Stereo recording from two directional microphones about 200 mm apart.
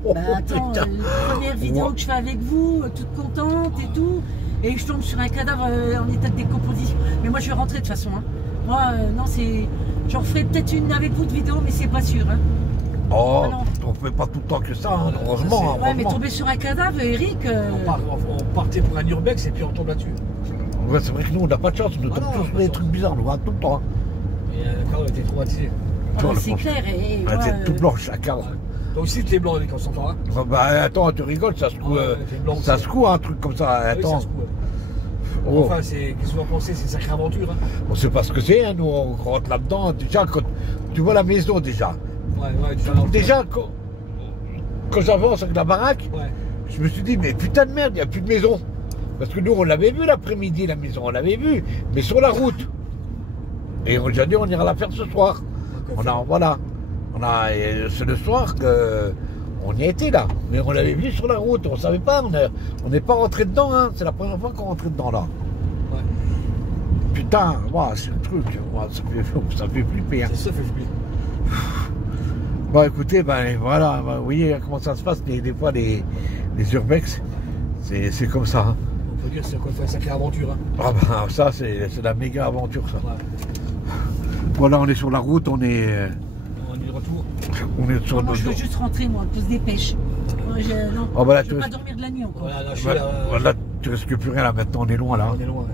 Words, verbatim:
Bah attends, euh, première vidéo ouais. que je fais avec vous, toute contente et tout, et je tombe sur un cadavre euh, en état de décomposition. Mais moi je vais rentrer de toute façon. Hein. Moi, euh, non, c'est. J'en ferai peut-être une avec vous de vidéo, mais c'est pas sûr. Hein. Oh, ah on fait pas tout le temps que ça, hein, heureusement. Ouais, mais tomber sur un cadavre, Eric. Euh... On, part, on partait pour un urbex et puis on tombe là-dessus. Ouais, c'est vrai que nous on n'a pas de chance, on nous tombe toujours sur des trucs bizarres, on voit tout le temps. Hein. Et euh, quand on était traumatisés. Ah, c'est clair, et. Elle était euh... tout blanche, chacun. Toi aussi, t'es blanc, quand on s'entend, hein. Bah attends, tu rigoles, ça secoue, ah, blanc, ça secoue un truc comme ça, attends. Oui, ça secoue. Oh. Enfin, qu'est-ce que vous en pensez? C'est une sacrée aventure. Hein. On sait pas ce que c'est, hein. Nous on rentre là-dedans. Déjà, quand tu vois la maison, déjà. Ouais, ouais, déjà, déjà quand, quand j'avance avec la baraque, ouais. je me suis dit, mais putain de merde, il n'y a plus de maison. Parce que nous, on l'avait vu l'après-midi, la maison, on l'avait vu, mais sur la route. Et on a dit, on ira la faire ce soir. On a, voilà. On a, c'est le soir qu'on y a été là, mais on l'avait vu sur la route, on savait pas, on n'est pas rentré dedans, hein. C'est la première fois qu'on rentrait dedans là. Ouais. Putain, wow, c'est le truc, wow, ça, fait, ça fait flipper. Hein. Ça fait flipper. Bon écoutez, ben voilà, ben, vous voyez comment ça se passe, des, des fois les, les urbex, c'est comme ça. Hein. On peut dire que c'est une sacrée aventure. Hein. Ah ben ça c'est la méga aventure ça. Ouais. Voilà, on est sur la route, on est... Retour. On est sur moi, je veux juste rentrer, moi, à cause des pêches. Moi, je, non, oh, bah là, je veux pas dormir de la nuit encore. Voilà, là, je là, là, là, tu risques plus rien là maintenant, on est loin là. On est loin. Ouais.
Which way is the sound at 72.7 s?
15° left (ahead or behind).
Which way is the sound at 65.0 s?
15° left (ahead or behind).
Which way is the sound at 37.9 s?
25° left (ahead or behind).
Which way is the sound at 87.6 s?
10° left (ahead or behind).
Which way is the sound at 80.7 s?
15° left (ahead or behind).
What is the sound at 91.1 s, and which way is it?
Speech, 15° left (ahead or behind).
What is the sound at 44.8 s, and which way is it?
Speech, 35° left (ahead or behind).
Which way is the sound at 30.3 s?
15° left (ahead or behind).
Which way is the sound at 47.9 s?
25° left (ahead or behind).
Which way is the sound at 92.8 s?
10° left (ahead or behind).